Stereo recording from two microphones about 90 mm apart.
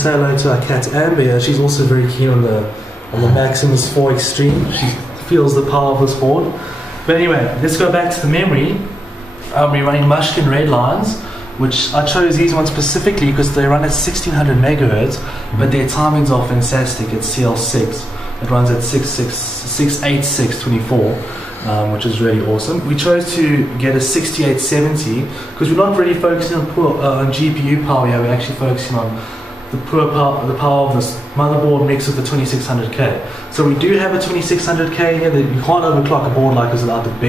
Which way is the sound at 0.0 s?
20° left (ahead or behind).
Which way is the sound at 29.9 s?
5° left (ahead or behind).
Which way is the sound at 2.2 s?
55° left (ahead or behind).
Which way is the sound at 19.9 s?
5° left (ahead or behind).